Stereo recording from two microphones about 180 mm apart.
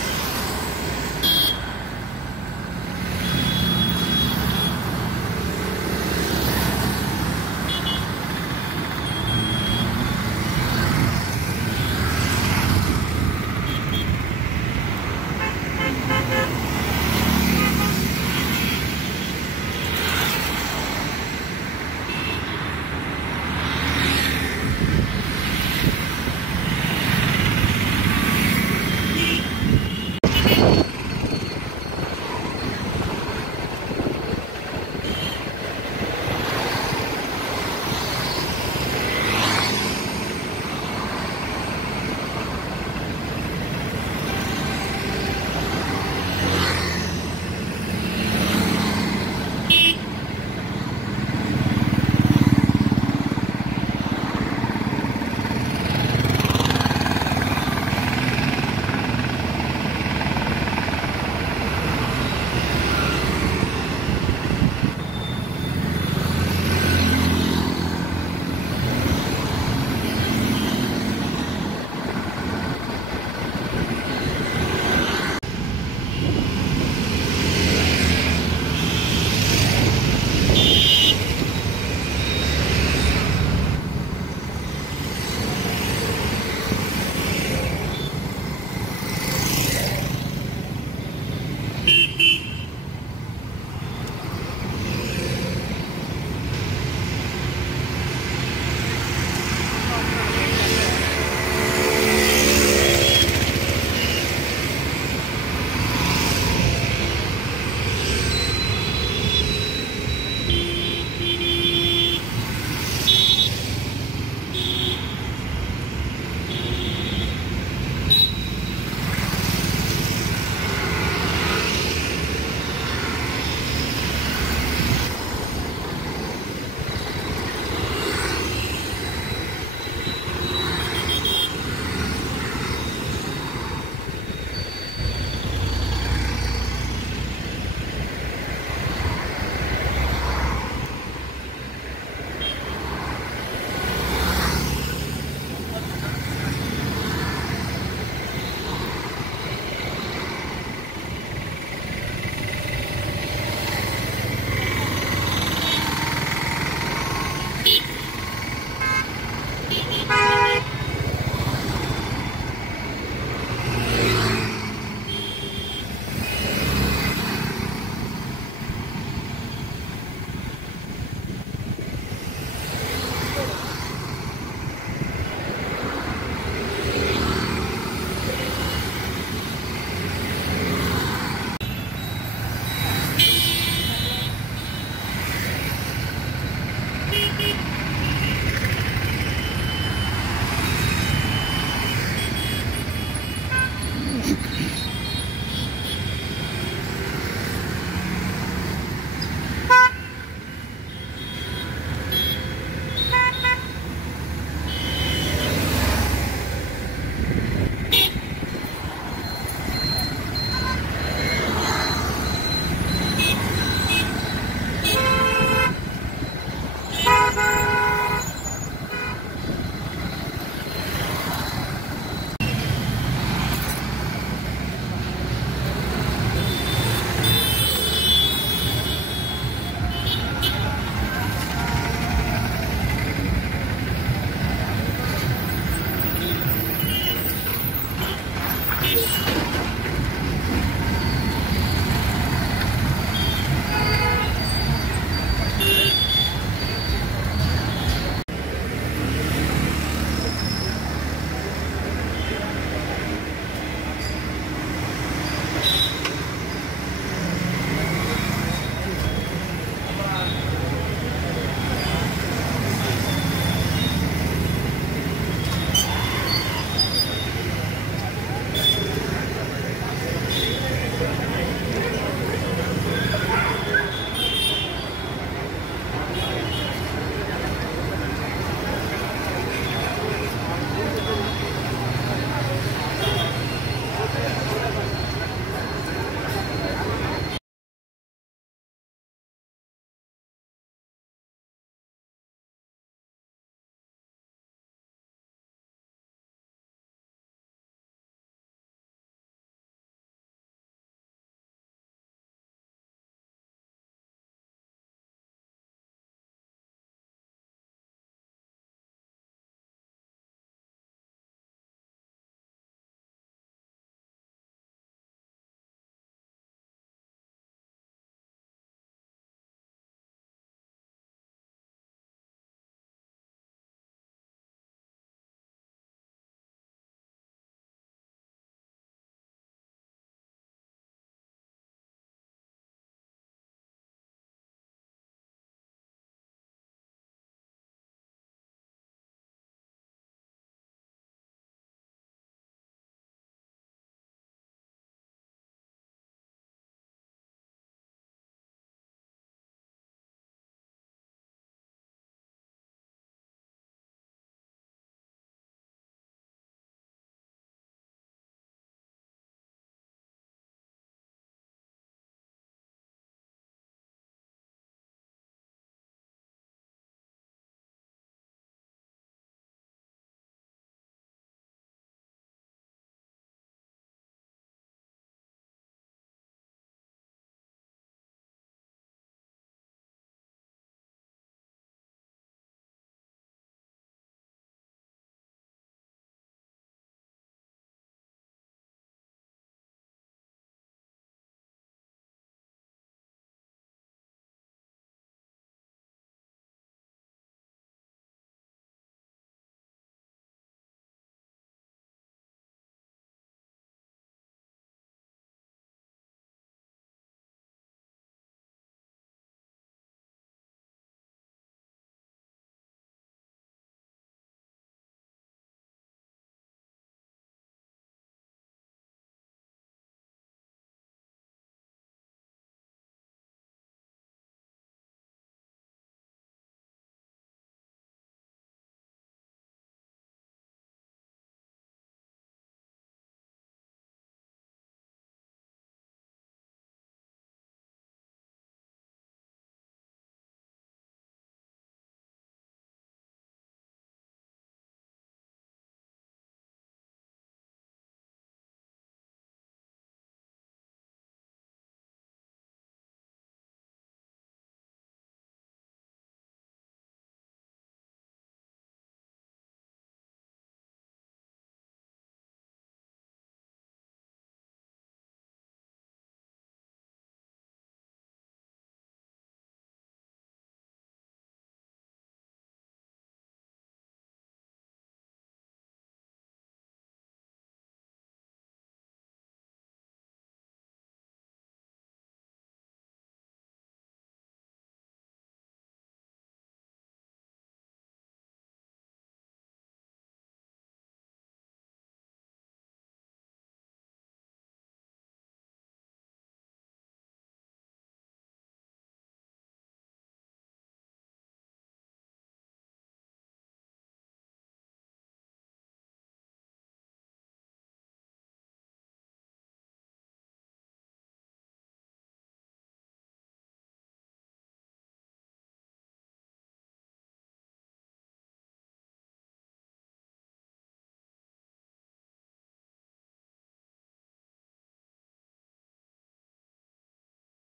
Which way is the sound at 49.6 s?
55° right (ahead or behind).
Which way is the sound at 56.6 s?
5° left (ahead or behind).